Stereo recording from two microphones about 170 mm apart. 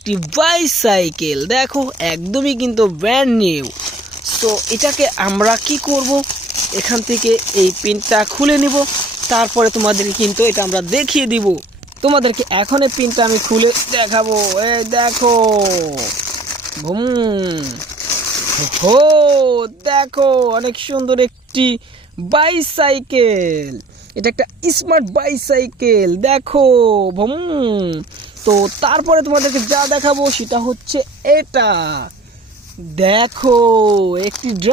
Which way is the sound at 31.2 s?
60° right (ahead or behind).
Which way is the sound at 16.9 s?
25° right (ahead or behind).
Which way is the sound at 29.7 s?
20° right (ahead or behind).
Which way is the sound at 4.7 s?
Centre (ahead or behind).